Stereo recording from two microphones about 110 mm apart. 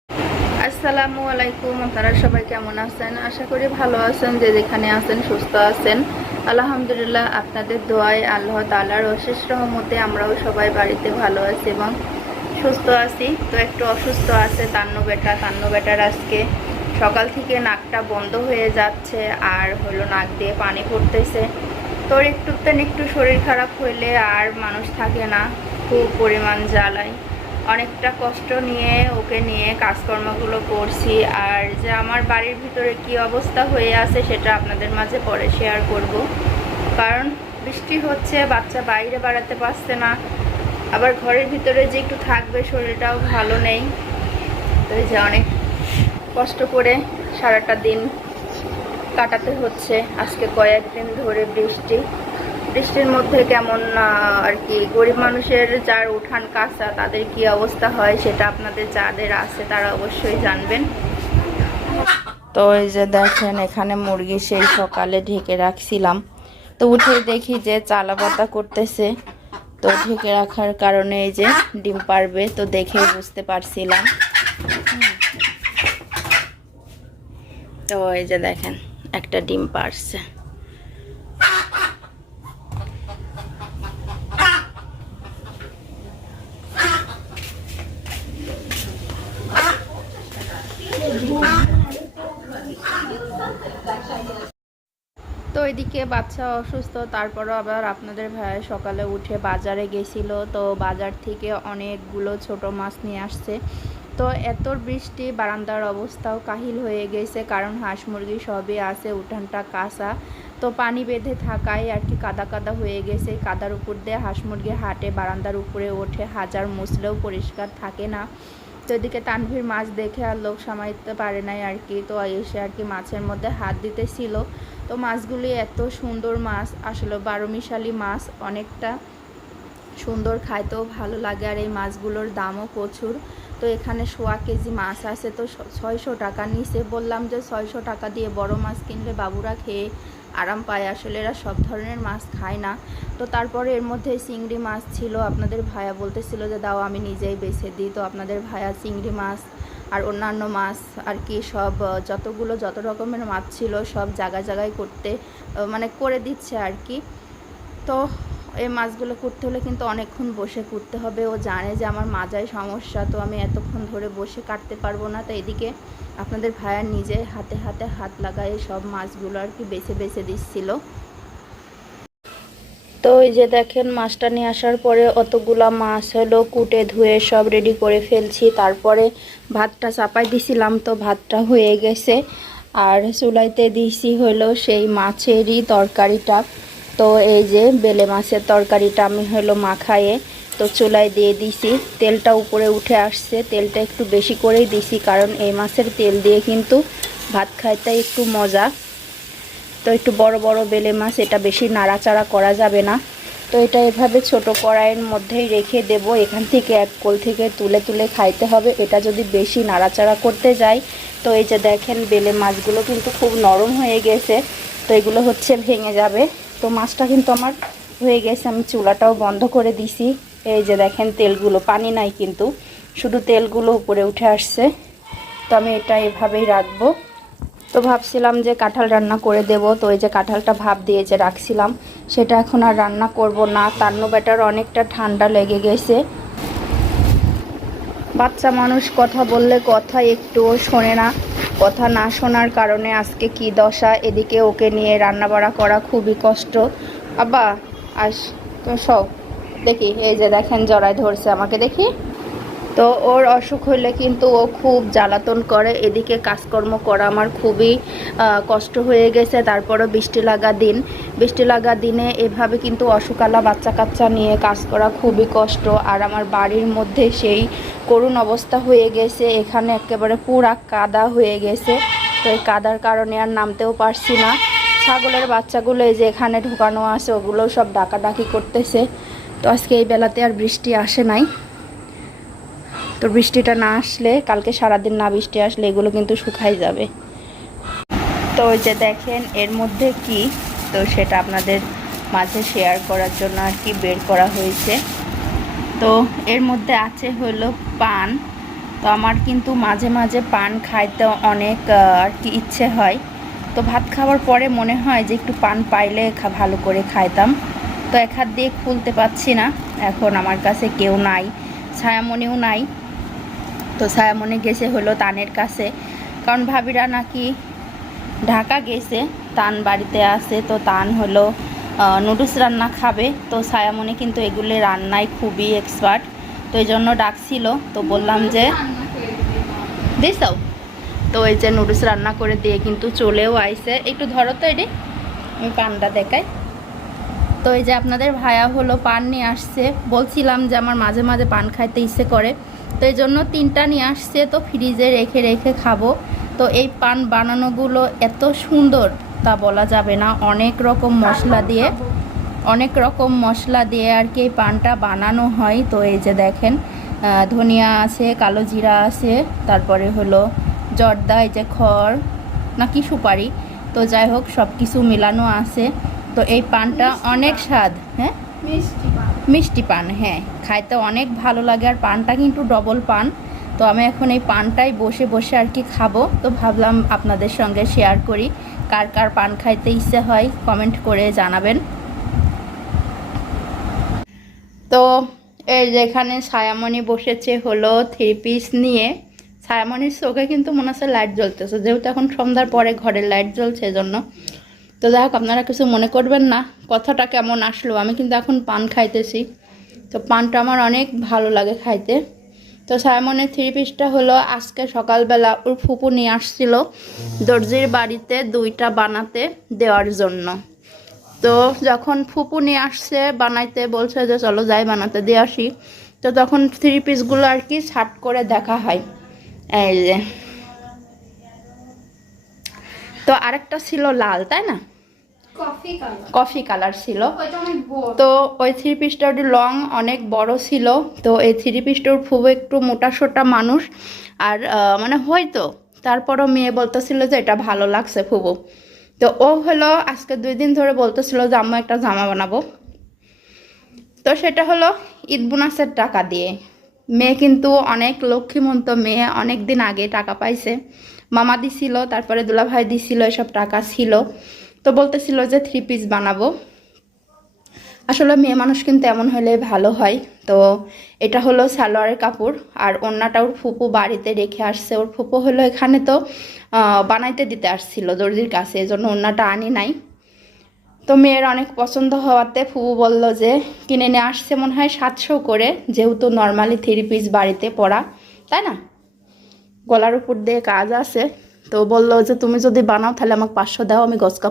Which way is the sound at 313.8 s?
25° right (ahead or behind).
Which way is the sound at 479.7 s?
30° right (ahead or behind).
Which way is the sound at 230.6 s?
20° right (ahead or behind).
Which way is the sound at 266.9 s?
30° right (ahead or behind).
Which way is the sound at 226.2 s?
10° right (ahead or behind).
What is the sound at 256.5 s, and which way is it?
A woman's voice, centre (ahead or behind).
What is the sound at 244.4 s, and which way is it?
A woman's voice, 20° right (ahead or behind).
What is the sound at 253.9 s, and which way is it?
A woman's voice, 35° right (ahead or behind).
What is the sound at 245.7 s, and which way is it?
A woman's voice, 40° right (ahead or behind).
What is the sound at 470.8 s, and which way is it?
A woman's voice, 30° right (ahead or behind).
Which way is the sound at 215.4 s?
25° right (ahead or behind).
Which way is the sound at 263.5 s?
20° right (ahead or behind).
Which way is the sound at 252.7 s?
20° right (ahead or behind).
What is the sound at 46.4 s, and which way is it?
Speech, 5° right (ahead or behind).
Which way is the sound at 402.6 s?
60° right (ahead or behind).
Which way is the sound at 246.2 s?
65° right (ahead or behind).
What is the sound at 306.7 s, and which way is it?
A woman's voice, 15° right (ahead or behind).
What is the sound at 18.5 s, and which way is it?
A woman's voice, 15° right (ahead or behind).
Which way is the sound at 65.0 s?
40° right (ahead or behind).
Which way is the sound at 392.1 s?
25° right (ahead or behind).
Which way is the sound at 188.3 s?
20° right (ahead or behind).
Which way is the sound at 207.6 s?
25° right (ahead or behind).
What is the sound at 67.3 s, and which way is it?
Speech, 35° right (ahead or behind).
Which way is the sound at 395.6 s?
60° right (ahead or behind).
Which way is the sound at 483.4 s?
45° right (ahead or behind).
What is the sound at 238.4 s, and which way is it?
A woman's voice, 25° right (ahead or behind).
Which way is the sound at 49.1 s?
5° right (ahead or behind).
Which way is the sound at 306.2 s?
5° right (ahead or behind).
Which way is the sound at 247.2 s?
30° right (ahead or behind).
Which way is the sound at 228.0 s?
15° right (ahead or behind).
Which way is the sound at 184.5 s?
40° right (ahead or behind).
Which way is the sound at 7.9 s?
30° right (ahead or behind).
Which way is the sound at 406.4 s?
25° right (ahead or behind).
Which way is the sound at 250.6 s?
55° right (ahead or behind).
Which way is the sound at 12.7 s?
20° right (ahead or behind).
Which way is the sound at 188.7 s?
10° right (ahead or behind).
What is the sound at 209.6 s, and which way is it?
Speech, 20° right (ahead or behind).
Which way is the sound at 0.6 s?
30° right (ahead or behind).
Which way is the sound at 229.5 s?
25° right (ahead or behind).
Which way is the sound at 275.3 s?
15° right (ahead or behind).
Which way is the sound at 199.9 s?
15° right (ahead or behind).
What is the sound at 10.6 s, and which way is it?
Speech, 25° right (ahead or behind).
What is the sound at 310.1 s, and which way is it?
A woman's voice, 15° right (ahead or behind).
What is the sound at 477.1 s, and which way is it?
A woman's voice, 25° right (ahead or behind).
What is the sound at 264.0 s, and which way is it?
A woman's voice, 10° right (ahead or behind).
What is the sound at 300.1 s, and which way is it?
A woman's voice, 15° right (ahead or behind).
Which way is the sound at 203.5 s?
30° right (ahead or behind).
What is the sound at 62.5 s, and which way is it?
Speech, 15° right (ahead or behind).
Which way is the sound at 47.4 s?
10° left (ahead or behind).